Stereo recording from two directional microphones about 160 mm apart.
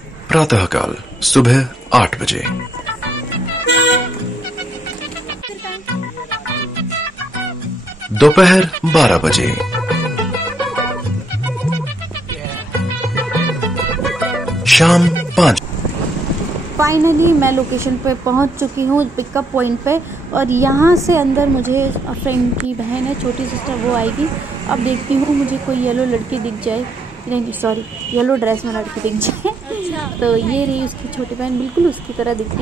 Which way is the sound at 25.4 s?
10° right (ahead or behind).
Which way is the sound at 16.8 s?
15° right (ahead or behind).